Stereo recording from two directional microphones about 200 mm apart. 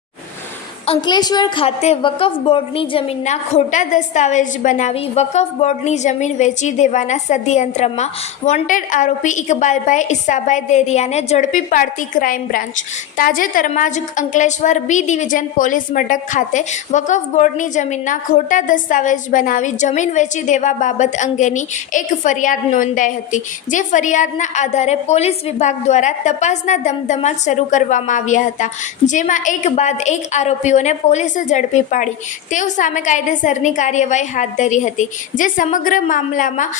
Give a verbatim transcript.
અંકલેશ્વર ખાતે વકફ બોર્ડની જમીનના ખોટા દસ્તાવેજ બનાવી વકફ બોર્ડની જમીન વેચી દેવાના ષડયંત્રમાં વોન્ટેડ આરોપી ઇકબાલભાઈ ઈસાભાઈ દેરિયાને ઝડપી પાડતી ક્રાઇમ બ્રાન્ચ. તાજેતરમાં જ અંકલેશ્વર બી ડિવિઝન પોલીસ મથક ખાતે વકફ બોર્ડની જમીનના ખોટા દસ્તાવેજ બનાવી જમીન વેચી દેવા બાબત અંગેની એક ફરિયાદ નોંધાઈ હતી, જે ફરિયાદના આધારે પોલીસ વિભાગ દ્વારા તપાસના ધમધમાટ શરૂ કરવામાં આવ્યા હતા, જેમાં એક બાદ એક આરોપીઓ પોલીસે ઝડપી પાડી તેઓ સામે કાયદેસરની કાર્યવાહી હાથ ધરી હતી, જે સમગ્ર મામલામાં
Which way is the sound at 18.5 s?
40° left (ahead or behind).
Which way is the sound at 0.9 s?
20° left (ahead or behind).